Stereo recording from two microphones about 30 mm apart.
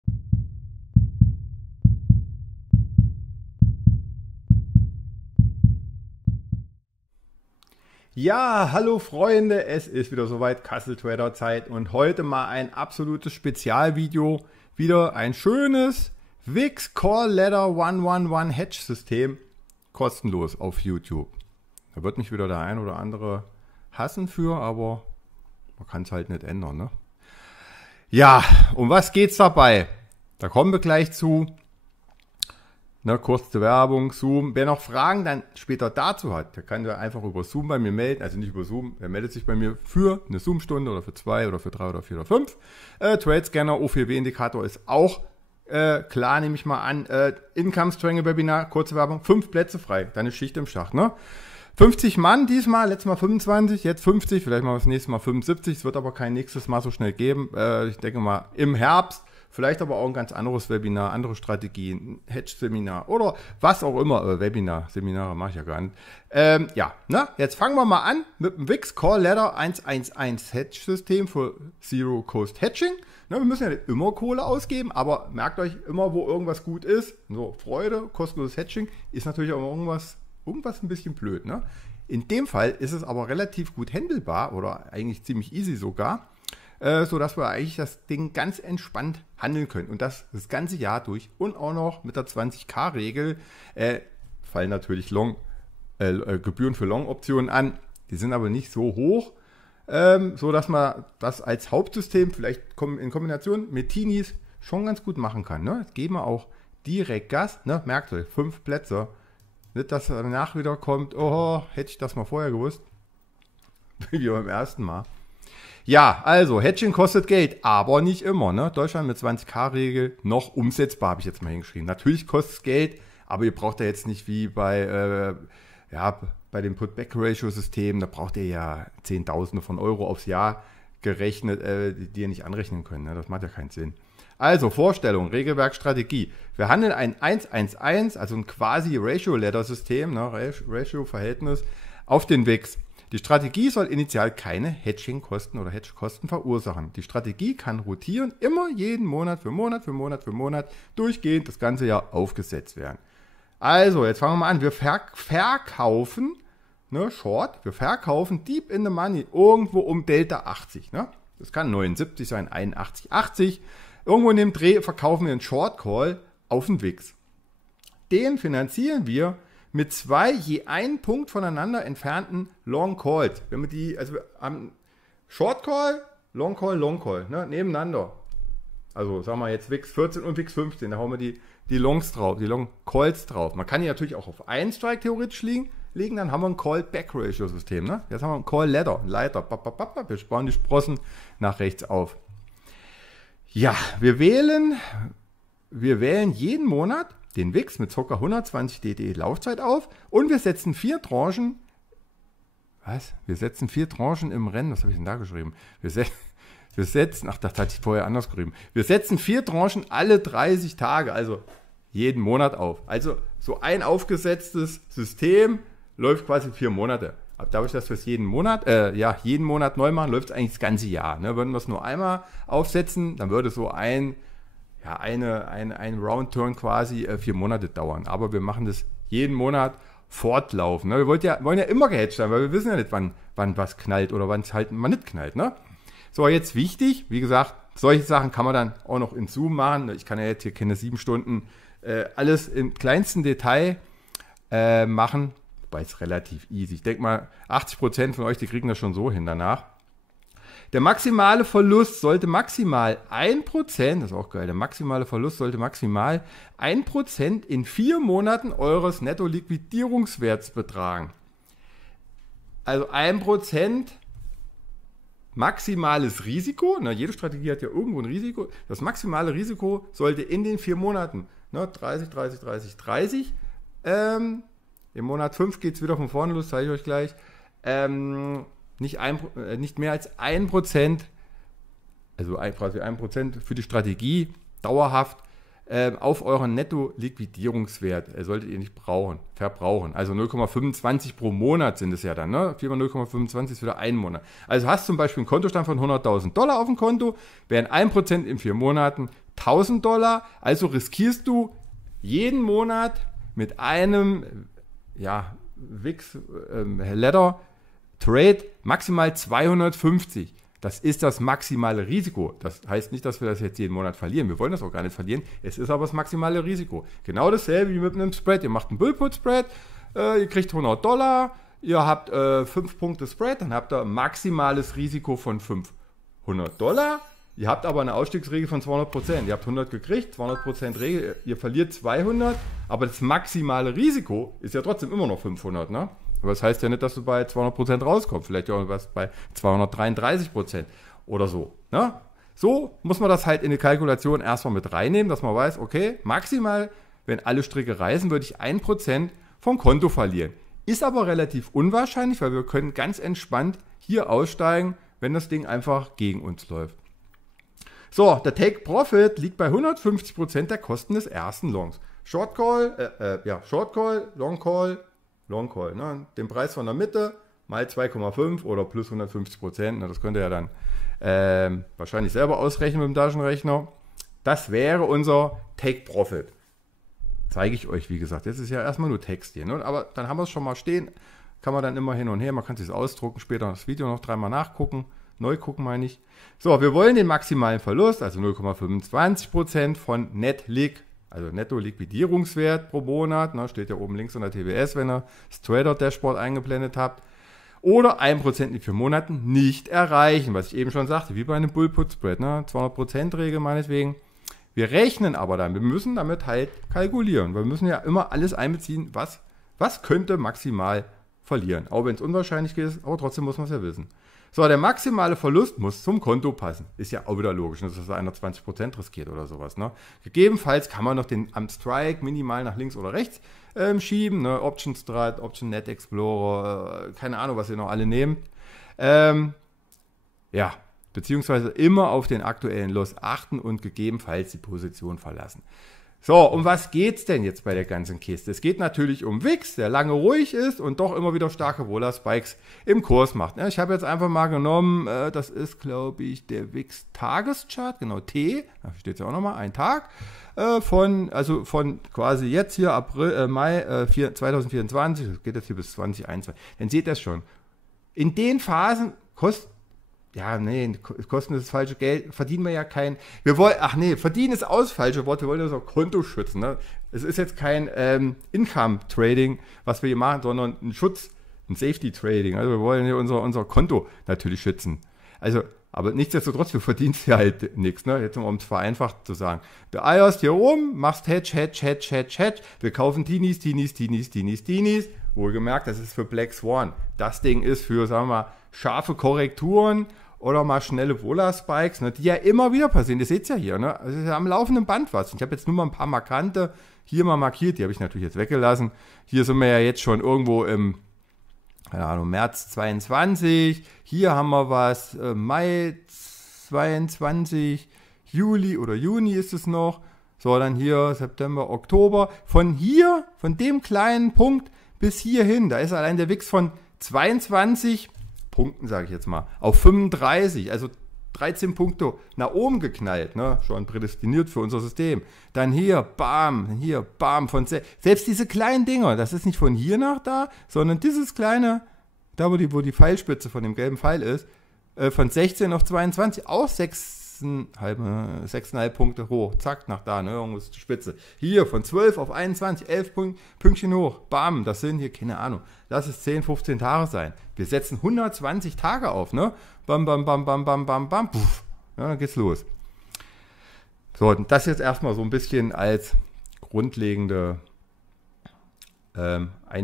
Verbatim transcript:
Ja, hallo Freunde, es ist wieder soweit Castle Trader Zeit und heute mal ein absolutes Spezialvideo. Wieder ein schönes Wix Call Ladder hundertelf Hedge System, kostenlos auf YouTube. Da wird mich wieder der ein oder andere hassen für, aber man kann es halt nicht ändern, ne? Ja, um was geht's dabei? Da kommen wir gleich zu. Ne, kurze Werbung, Zoom. Wer noch Fragen dann später dazu hat, der kann ja einfach über Zoom bei mir melden. Also nicht über Zoom, er meldet sich bei mir für eine Zoom-Stunde oder für zwei oder für drei oder vier oder fünf. Äh, Trade-Scanner, O vier W-Indikator ist auch äh, klar, nehme ich mal an. Äh, Income-Strangle-Webinar, kurze Werbung, fünf Plätze frei, deine Schicht im Schacht. Ne? fünfzig Mann diesmal, letztes Mal fünfundzwanzig, jetzt fünfzig, vielleicht mal das nächste Mal fünfundsiebzig. Es wird aber kein nächstes Mal so schnell geben. Äh, ich denke mal im Herbst. Vielleicht aber auch ein ganz anderes Webinar, andere Strategien, Hedge-Seminar oder was auch immer. Äh, Webinar, Seminare mache ich ja gar nicht. Ähm, ja, ne? Jetzt fangen wir mal an mit dem Wix Call Ladder hundertelf Hedge-System für Zero Cost Hedging. Ne, wir müssen ja nicht immer Kohle ausgeben, aber merkt euch immer, wo irgendwas gut ist. So, Freude, kostenloses Hedging ist natürlich auch irgendwas, irgendwas ein bisschen blöd. Ne? In dem Fall ist es aber relativ gut handelbar oder eigentlich ziemlich easy sogar. So dass wir eigentlich das Ding ganz entspannt handeln können. Und das das ganze Jahr durch. Und auch noch mit der zwanzig K Regel äh, fallen natürlich Long, äh, Gebühren für Long-Optionen an. Die sind aber nicht so hoch, ähm, so dass man das als Hauptsystem vielleicht in Kombination mit Teenies schon ganz gut machen kann. Ne? Jetzt geben wir auch direkt Gas. Ne? Merkt euch, fünf Plätze. Nicht, dass danach wieder kommt, oh, hätte ich das mal vorher gewusst. Wie beim ersten Mal. Ja, also, Hedging kostet Geld, aber nicht immer. Ne? Deutschland mit zwanzig K Regel noch umsetzbar, habe ich jetzt mal hingeschrieben. Natürlich kostet es Geld, aber ihr braucht ja jetzt nicht wie bei, äh, ja, bei dem Put-Back-Ratio-System, da braucht ihr ja Zehntausende von Euro aufs Jahr gerechnet, äh, die, die ihr nicht anrechnen könnt. Ne? Das macht ja keinen Sinn. Also, Vorstellung, Regelwerk, Strategie. Wir handeln ein eins eins eins, also ein quasi Ratio-Ladder-System, ne? Ratio-Verhältnis, auf den Wix. Die Strategie soll initial keine Hedging-Kosten oder Hedge-Kosten verursachen. Die Strategie kann rotieren, immer jeden Monat für Monat für Monat für Monat durchgehend das ganze Jahr aufgesetzt werden. Also, jetzt fangen wir mal an. Wir verk verkaufen, ne, Short, wir verkaufen Deep in the Money irgendwo um Delta achtzig. Ne? Das kann neunundsiebzig sein, einundachtzig, achtzig. Irgendwo in dem Dreh verkaufen wir einen Short Call auf den Wix. Den finanzieren wir mit zwei je einen Punkt voneinander entfernten Long Calls. Wenn wir die, also wir haben Short Call, Long Call, Long Call, ne, nebeneinander. Also sagen wir jetzt Wix vierzehn und Wix fünfzehn, da hauen wir die, die Longs drauf, die Long Calls drauf. Man kann die natürlich auch auf einen Strike theoretisch liegen, legen, dann haben wir ein Call-Back-Ratio-System. Ne? Jetzt haben wir ein Call-Ladder, ein Leiter, bap, bap, bap, wir sparen die Sprossen nach rechts auf. Ja, wir wählen, wir wählen jeden Monat den Wix mit ca. hundertzwanzig D T E Laufzeit auf und wir setzen vier Tranchen, was? Wir setzen vier Tranchen im Rennen, was habe ich denn da geschrieben? Wir, se wir setzen, ach, das hatte ich vorher anders geschrieben. Wir setzen vier Tranchen alle dreißig Tage, also jeden Monat auf. Also so ein aufgesetztes System läuft quasi vier Monate. Aber dadurch, dass wir es jeden Monat, äh, ja, jeden Monat neu machen, läuft es eigentlich das ganze Jahr. Ne? Würden wir es nur einmal aufsetzen, dann würde so ein Ja, eine, ein, ein Round-Turn quasi äh, vier Monate dauern. Aber wir machen das jeden Monat fortlaufen. Ne? Wir wollen ja, wollen ja immer gehedged sein, weil wir wissen ja nicht, wann, wann was knallt oder wann es halt mal nicht knallt. Ne? So, jetzt wichtig, wie gesagt, solche Sachen kann man dann auch noch in Zoom machen. Ich kann ja jetzt hier keine sieben Stunden äh, alles im kleinsten Detail äh, machen. Wobei es relativ easy. Ich denke mal, achtzig Prozent von euch, die kriegen das schon so hin danach. Der maximale Verlust sollte maximal ein Prozent, das ist auch geil, der maximale Verlust sollte maximal ein Prozent in vier Monaten eures Netto-Liquidierungswerts betragen. Also ein Prozent maximales Risiko, na, jede Strategie hat ja irgendwo ein Risiko, das maximale Risiko sollte in den vier Monaten, ne, dreißig, dreißig, dreißig, dreißig, ähm, im Monat fünf geht es wieder von vorne los, zeige ich euch gleich, ähm, Nicht, ein, nicht mehr als ein Prozent also quasi ein Prozent für die Strategie dauerhaft äh, auf euren Netto-Liquidierungswert äh, solltet ihr nicht brauchen, verbrauchen. Also null Komma fünfundzwanzig pro Monat sind es ja dann, ne? vier mal null Komma fünfundzwanzig ist wieder ein Monat. Also hast zum Beispiel einen Kontostand von hunderttausend Dollar auf dem Konto, wären ein Prozent in vier Monaten tausend Dollar, also riskierst du jeden Monat mit einem ja, W I X ähm, Ladder Trade maximal zweihundertfünfzig. Das ist das maximale Risiko. Das heißt nicht, dass wir das jetzt jeden Monat verlieren. Wir wollen das auch gar nicht verlieren. Es ist aber das maximale Risiko. Genau dasselbe wie mit einem Spread. Ihr macht einen Bull-Put-Spread, äh, ihr kriegt hundert Dollar, ihr habt äh, fünf Punkte Spread, dann habt ihr ein maximales Risiko von fünfhundert Dollar. Ihr habt aber eine Ausstiegsregel von zweihundert Prozent. Ihr habt hundert gekriegt, zweihundert Prozent Regel, ihr verliert zweihundert, aber das maximale Risiko ist ja trotzdem immer noch fünfhundert, ne? Aber das heißt ja nicht, dass du bei zweihundert Prozent rauskommst. Vielleicht auch was bei zweihundertdreiunddreißig Prozent oder so. Ne? So muss man das halt in die Kalkulation erstmal mit reinnehmen, dass man weiß, okay, maximal, wenn alle Stricke reißen, würde ich ein Prozent vom Konto verlieren. Ist aber relativ unwahrscheinlich, weil wir können ganz entspannt hier aussteigen, wenn das Ding einfach gegen uns läuft. So, der Take Profit liegt bei hundertfünfzig Prozent der Kosten des ersten Longs. Short Call, äh, äh, ja, Short Call, Long Call, Long Call, ne? Den Preis von der Mitte mal zwei Komma fünf oder plus hundertfünfzig Prozent, ne? Das könnt ihr ja dann ähm, wahrscheinlich selber ausrechnen mit dem Taschenrechner. Das wäre unser Take Profit. Zeige ich euch, wie gesagt. Jetzt ist ja erstmal nur Text hier, ne? Aber dann haben wir es schon mal stehen. Kann man dann immer hin und her, man kann es sich ausdrucken, später das Video noch dreimal nachgucken. Neu gucken meine ich. So, wir wollen den maximalen Verlust, also null Komma fünfundzwanzig Prozent von Net-Liq, also Netto-Liquidierungswert pro Monat, ne, steht ja oben links an der T W S, wenn ihr das Trader-Dashboard eingeblendet habt, oder ein Prozent in vier Monaten nicht erreichen, was ich eben schon sagte, wie bei einem Bull-Put-Spread, ne, zweihundert Prozent Regel meinetwegen. Wir rechnen aber dann, wir müssen damit halt kalkulieren, weil wir müssen ja immer alles einbeziehen, was, was könnte maximal verlieren, auch wenn es unwahrscheinlich ist, aber trotzdem muss man es ja wissen. So, der maximale Verlust muss zum Konto passen. Ist ja auch wieder logisch, dass einer zwanzig Prozent riskiert oder sowas. Ne? Gegebenenfalls kann man noch den am Strike minimal nach links oder rechts ähm, schieben. Ne? Option Strat, Option Net Explorer, äh, keine Ahnung, was ihr noch alle nehmt. Ähm, ja, beziehungsweise immer auf den aktuellen Loss achten und gegebenenfalls die Position verlassen. So, um was geht es denn jetzt bei der ganzen Kiste? Es geht natürlich um W I X, der lange ruhig ist und doch immer wieder starke Vola-Spikes im Kurs macht. Ich habe jetzt einfach mal genommen, das ist, glaube ich, der W I X-Tageschart, genau T, da steht es ja auch nochmal, ein Tag, von, also von quasi jetzt hier April, äh, Mai äh, zweitausendvierundzwanzig, das geht jetzt hier bis zwanzig einundzwanzig, dann seht ihr es schon. In den Phasen kostet Ja, nee, Kosten ist das falsche Geld, verdienen wir ja kein, wir wollen, ach nee, verdienen ist aus, falsche Wort, wir wollen das auch Konto schützen, ne? Es ist jetzt kein ähm, Income-Trading, was wir hier machen, sondern ein Schutz, ein Safety-Trading, also wir wollen hier unser, unser Konto natürlich schützen. Also, aber nichtsdestotrotz, du verdienst ja halt nichts, ne? Jetzt um es vereinfacht zu sagen. Du eierst hier rum, machst Hedge, Hedge, Hedge, Hedge, Hedge, wir kaufen Teenies, Teenies, Teenies, Teenies, Teenies, wohlgemerkt, das ist für Black Swan. Das Ding ist für, sagen wir mal, scharfe Korrekturen oder mal schnelle Vola-Spikes, ne, die ja immer wieder passieren. Ihr seht es ja hier, ne? Es ist ja am laufenden Band was. Ich habe jetzt nur mal ein paar markante hier mal markiert, die habe ich natürlich jetzt weggelassen. Hier sind wir ja jetzt schon irgendwo im, keine Ahnung, März zweiundzwanzig. Hier haben wir was, äh, Mai zweiundzwanzig, Juli oder Juni ist es noch. So, dann hier September, Oktober. Von hier, von dem kleinen Punkt bis hierhin, da ist allein der W I X von zweiundzwanzig Punkten, sage ich jetzt mal, auf fünfunddreißig, also dreizehn Punkte nach oben geknallt, ne? Schon prädestiniert für unser System. Dann hier, bam, hier, bam, von se selbst diese kleinen Dinger, das ist nicht von hier nach da, sondern dieses kleine, da wo die, wo die Pfeilspitze von dem gelben Pfeil ist, äh, von sechzehn auf zweiundzwanzig, auch sechs Komma fünf Punkte hoch, zack, nach da, ne? Irgendwo ist die Spitze. Hier von zwölf auf einundzwanzig, elf Pünktchen hoch, bam, das sind hier, keine Ahnung, lass es zehn, fünfzehn Tage sein. Wir setzen hundertzwanzig Tage auf, ne? Bam, bam, bam, bam, bam, bam, bam, puff. Ja, dann geht's los. So, das jetzt erstmal so ein bisschen als grundlegende ähm,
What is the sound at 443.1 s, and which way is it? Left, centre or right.
Speech, centre.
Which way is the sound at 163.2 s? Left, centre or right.
Centre.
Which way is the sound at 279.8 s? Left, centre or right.
Centre.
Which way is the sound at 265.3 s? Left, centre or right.
Centre.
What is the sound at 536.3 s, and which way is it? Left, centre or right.
Speech, centre.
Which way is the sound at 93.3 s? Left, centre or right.
Centre.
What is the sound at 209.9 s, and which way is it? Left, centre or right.
Speech, centre.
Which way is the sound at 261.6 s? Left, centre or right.
Centre.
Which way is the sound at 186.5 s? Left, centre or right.
Centre.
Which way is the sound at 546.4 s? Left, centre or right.
Centre.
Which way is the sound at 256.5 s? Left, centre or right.
Centre.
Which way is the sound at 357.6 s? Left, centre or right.
Centre.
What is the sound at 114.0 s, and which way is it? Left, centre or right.
Speech, centre.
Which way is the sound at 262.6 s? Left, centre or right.
Centre.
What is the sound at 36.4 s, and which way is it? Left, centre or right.
Speech, centre.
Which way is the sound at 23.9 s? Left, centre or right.
Centre.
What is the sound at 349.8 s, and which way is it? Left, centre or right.
Speech, centre.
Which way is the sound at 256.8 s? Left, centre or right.
Centre.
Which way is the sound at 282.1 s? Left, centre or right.
Centre.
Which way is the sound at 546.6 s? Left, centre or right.
Centre.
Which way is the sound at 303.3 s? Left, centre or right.
Centre.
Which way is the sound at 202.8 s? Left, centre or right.
Centre.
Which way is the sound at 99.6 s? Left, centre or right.
Centre.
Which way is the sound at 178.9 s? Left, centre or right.
Centre.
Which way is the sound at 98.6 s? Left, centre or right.
Left.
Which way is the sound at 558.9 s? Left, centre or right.
Centre.